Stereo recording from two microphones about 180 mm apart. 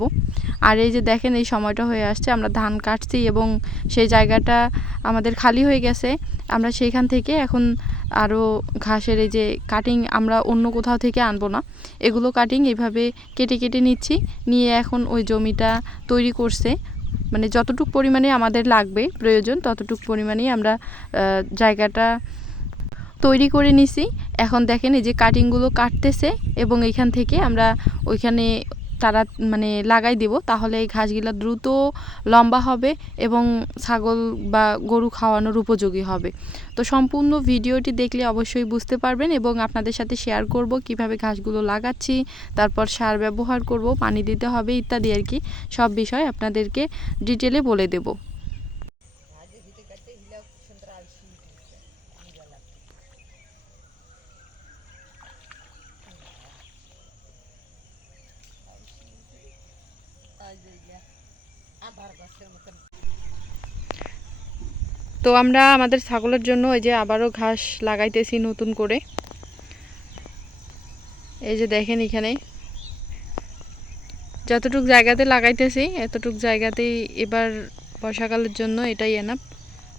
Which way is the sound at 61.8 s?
60° right (ahead or behind).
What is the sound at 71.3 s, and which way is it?
Speech, centre (ahead or behind).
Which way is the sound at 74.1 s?
Centre (ahead or behind).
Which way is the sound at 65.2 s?
5° right (ahead or behind).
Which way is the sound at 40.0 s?
Centre (ahead or behind).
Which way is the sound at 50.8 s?
50° right (ahead or behind).